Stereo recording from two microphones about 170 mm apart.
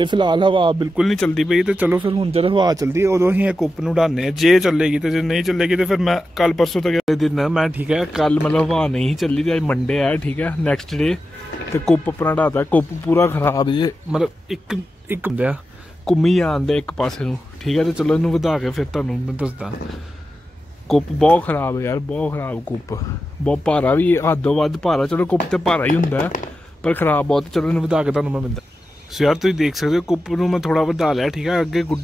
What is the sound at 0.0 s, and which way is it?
Speech, 25° right (ahead or behind).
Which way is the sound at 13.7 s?
25° left (ahead or behind).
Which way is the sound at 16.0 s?
Centre (ahead or behind).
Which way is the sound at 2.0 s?
35° right (ahead or behind).